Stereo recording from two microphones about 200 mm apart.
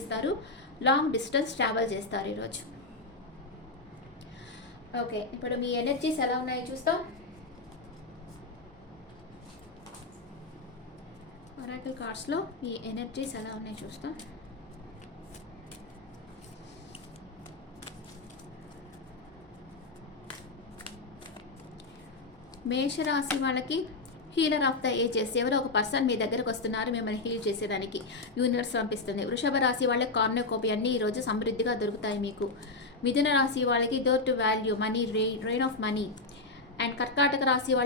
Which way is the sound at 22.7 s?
60° left (ahead or behind).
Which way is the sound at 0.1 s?
65° left (ahead or behind).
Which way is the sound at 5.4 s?
60° left (ahead or behind).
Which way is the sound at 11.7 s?
65° left (ahead or behind).